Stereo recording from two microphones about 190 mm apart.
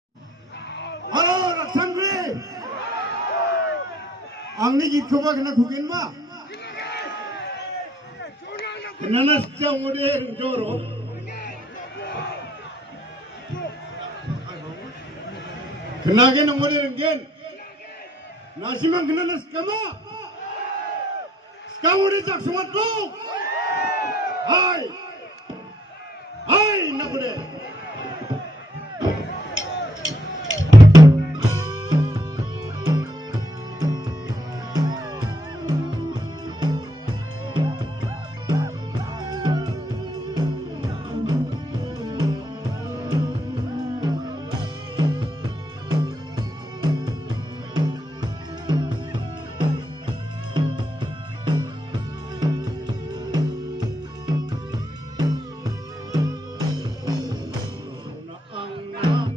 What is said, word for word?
Halo, Raksandri. Angni gitu bah kena kukin bah. Kenapa sejauh modern joro? Kenapa kena modern gen? Nasi mang kenapa skama? Skama udah jak semat lo. Hai, hai nak udah.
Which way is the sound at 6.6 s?
60° left (ahead or behind).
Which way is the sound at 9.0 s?
30° right (ahead or behind).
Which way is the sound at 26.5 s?
25° right (ahead or behind).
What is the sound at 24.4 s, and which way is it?
A man's voice, 25° right (ahead or behind).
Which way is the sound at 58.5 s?
25° right (ahead or behind).